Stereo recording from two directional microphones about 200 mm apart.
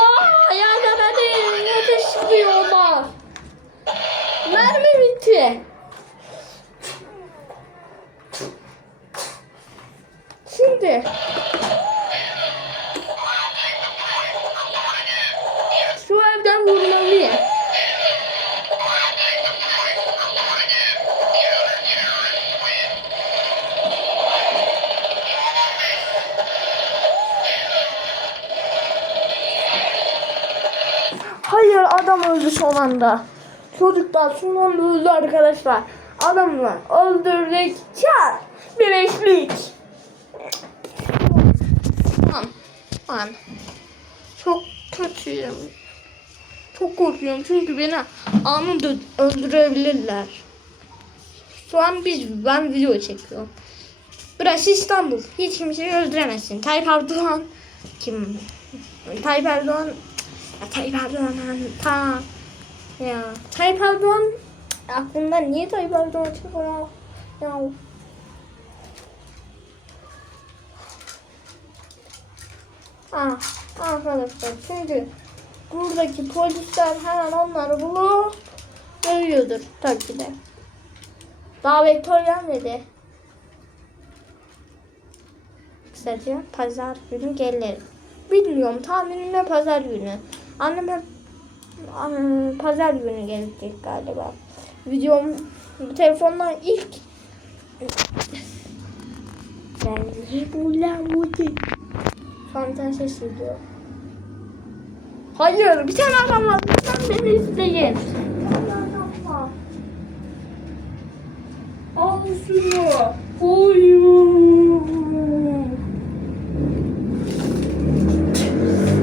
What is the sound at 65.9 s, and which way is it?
A woman's voice, 10° left (ahead or behind).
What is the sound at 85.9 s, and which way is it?
A woman's voice, centre (ahead or behind).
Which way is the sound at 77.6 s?
5° left (ahead or behind).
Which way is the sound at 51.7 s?
Centre (ahead or behind).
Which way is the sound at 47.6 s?
5° right (ahead or behind).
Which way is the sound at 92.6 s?
5° right (ahead or behind).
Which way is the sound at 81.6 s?
Centre (ahead or behind).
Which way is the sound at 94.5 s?
5° right (ahead or behind).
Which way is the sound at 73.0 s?
20° left (ahead or behind).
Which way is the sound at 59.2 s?
5° right (ahead or behind).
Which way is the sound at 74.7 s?
15° left (ahead or behind).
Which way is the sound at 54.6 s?
15° right (ahead or behind).